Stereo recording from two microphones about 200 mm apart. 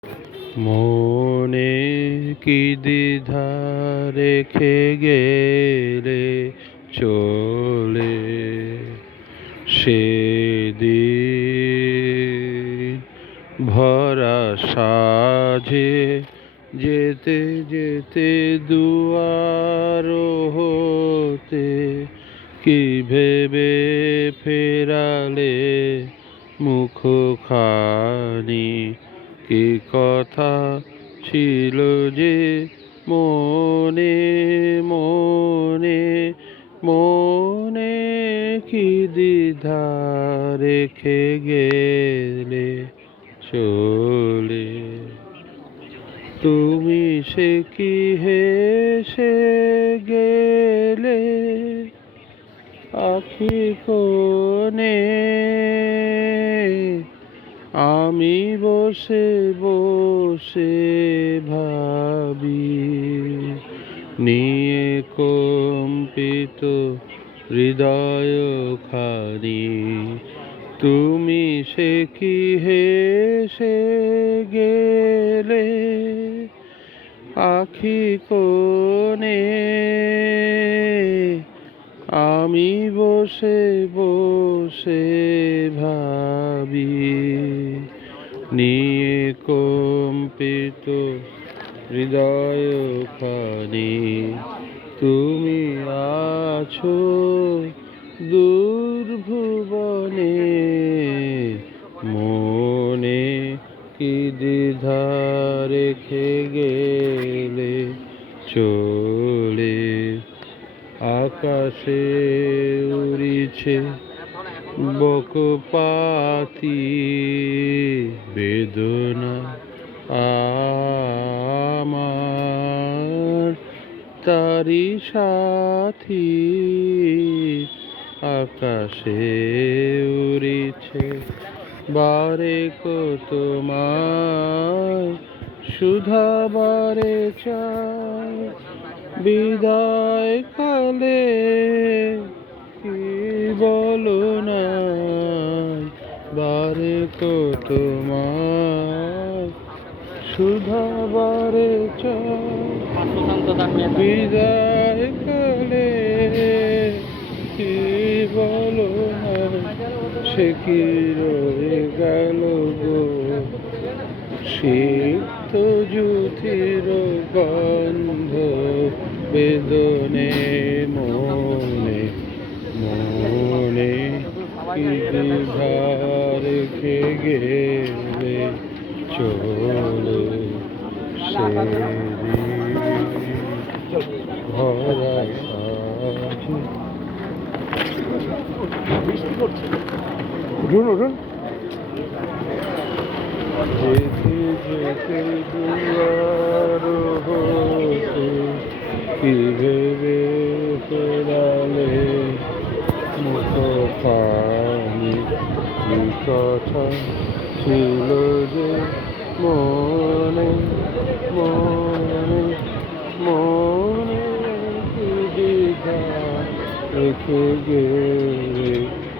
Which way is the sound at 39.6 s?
40° left (ahead or behind).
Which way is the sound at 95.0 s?
25° left (ahead or behind).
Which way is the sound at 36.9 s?
40° left (ahead or behind).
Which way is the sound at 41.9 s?
90° left.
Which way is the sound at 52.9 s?
30° left (ahead or behind).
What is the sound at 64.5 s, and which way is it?
Mantra, 10° left (ahead or behind).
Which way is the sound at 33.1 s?
40° left (ahead or behind).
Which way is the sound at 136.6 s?
50° left (ahead or behind).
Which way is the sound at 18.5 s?
40° left (ahead or behind).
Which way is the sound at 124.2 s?
40° left (ahead or behind).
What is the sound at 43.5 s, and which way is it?
Mantra, 35° left (ahead or behind).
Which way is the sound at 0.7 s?
45° left (ahead or behind).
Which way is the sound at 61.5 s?
40° left (ahead or behind).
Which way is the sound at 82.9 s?
40° left (ahead or behind).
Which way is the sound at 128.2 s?
40° left (ahead or behind).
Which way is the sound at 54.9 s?
45° left (ahead or behind).